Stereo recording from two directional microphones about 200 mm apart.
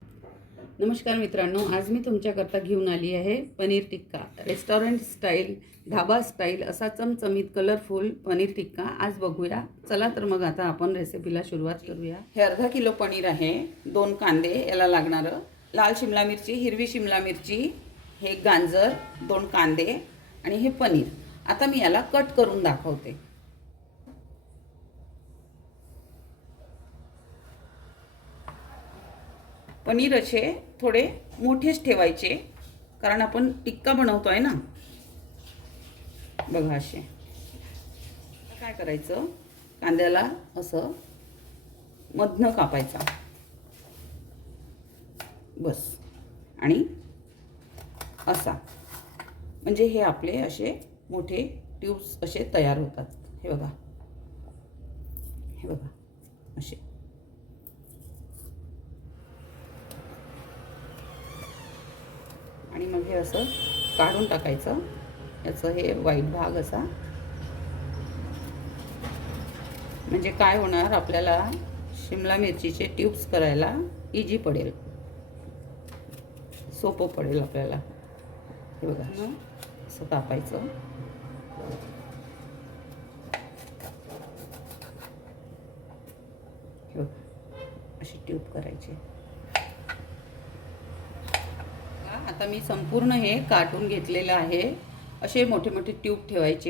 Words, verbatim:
नमस्कार मित्रांनो, आज मी तुमच्याकरता घेऊन आली आहे paneer tikka. Restaurant style, dhaba style असा चमचमीत कलरफुल पनीर टिक्का आज बघूया. चला तर मग आता आपण रेसिपीला सुरुवात करूया. हे अर्धा किलो पनीर आहे, दोन कांदे याला लागणारं, लाल शिमला मिरची, हिरवी शिमला मिरची, हे गाजर, दोन कांदे आणि हे पनीर. आता मी याला कट करून दाखवते. पनीर असे थोडे मोठेच ठेवायचे कारण आपण टिक्का बनवतोय ना. बघा असे. काय करायचं, कांद्याला असं मधनं कापायचा बस, आणि असा, म्हणजे हे आपले असे मोठे ट्यूब्स असे तयार होतात. हे बघा, हे बघा असे. आणि मग हे असं काढून टाकायचं, याचं हे वाईट भाग असा. म्हणजे काय होणार, आपल्याला शिमला मिरचीचे ट्यूब्स करायला इजी पडेल, सोपं पडेल आपल्याला. हे बघा असं कापायचं. हे अशी ट्यूब करायची. आता मी संपूर्ण हे काटून घेतलेलं आहे. असे मोठे मोठे ट्यूब ठेवायचे.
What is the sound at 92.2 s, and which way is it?
A woman's voice, 50° left (ahead or behind).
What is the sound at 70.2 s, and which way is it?
A woman's voice, 55° left (ahead or behind).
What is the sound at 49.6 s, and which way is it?
A woman's voice, 55° left (ahead or behind).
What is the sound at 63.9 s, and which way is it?
A woman's voice, 55° left (ahead or behind).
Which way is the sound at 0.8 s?
40° left (ahead or behind).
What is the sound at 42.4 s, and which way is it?
A woman's voice, 50° left (ahead or behind).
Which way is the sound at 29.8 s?
55° left (ahead or behind).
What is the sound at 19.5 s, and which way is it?
A woman's voice, 55° left (ahead or behind).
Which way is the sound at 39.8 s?
55° left (ahead or behind).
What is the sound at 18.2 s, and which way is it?
A woman's voice, 55° left (ahead or behind).